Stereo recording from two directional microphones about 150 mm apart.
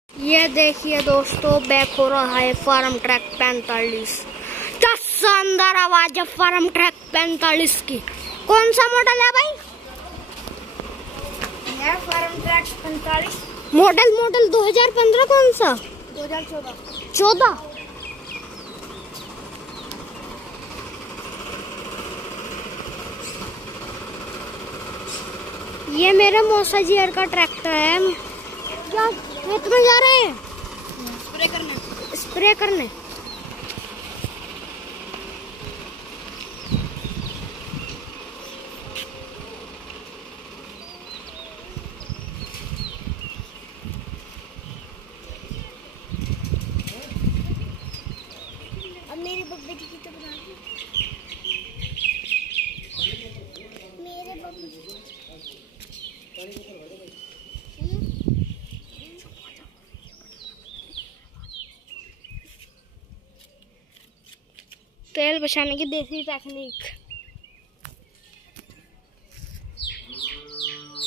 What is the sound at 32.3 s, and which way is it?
Speech, 15° left (ahead or behind).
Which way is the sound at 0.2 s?
10° left (ahead or behind).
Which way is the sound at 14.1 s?
25° left (ahead or behind).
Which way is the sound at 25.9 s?
10° left (ahead or behind).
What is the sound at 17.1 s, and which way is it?
A child's voice, 20° left (ahead or behind).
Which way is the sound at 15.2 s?
20° left (ahead or behind).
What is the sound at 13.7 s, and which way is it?
Speech, 15° left (ahead or behind).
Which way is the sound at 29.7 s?
25° left (ahead or behind).